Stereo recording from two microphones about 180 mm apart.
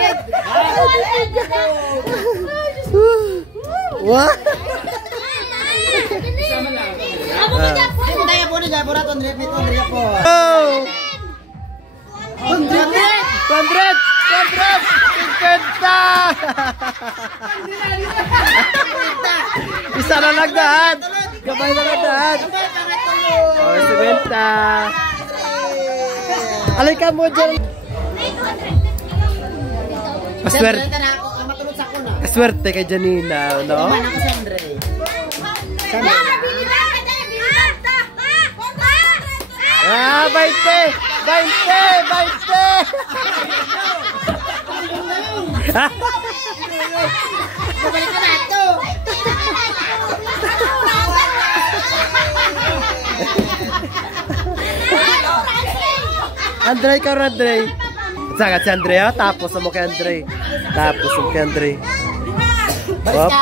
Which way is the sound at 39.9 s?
5° right (ahead or behind).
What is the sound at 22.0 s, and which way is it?
Speech, 10° right (ahead or behind).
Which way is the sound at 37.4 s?
65° left (ahead or behind).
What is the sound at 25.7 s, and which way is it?
Baby cry, 70° right (ahead or behind).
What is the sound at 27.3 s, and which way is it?
Speech, 20° right (ahead or behind).